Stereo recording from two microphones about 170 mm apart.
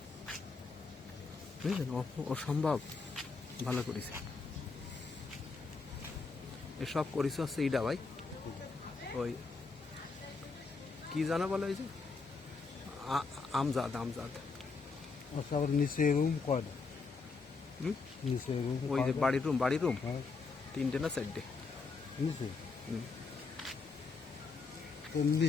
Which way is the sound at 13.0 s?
Centre (ahead or behind).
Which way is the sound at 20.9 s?
5° left (ahead or behind).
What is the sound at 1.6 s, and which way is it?
Speech, centre (ahead or behind).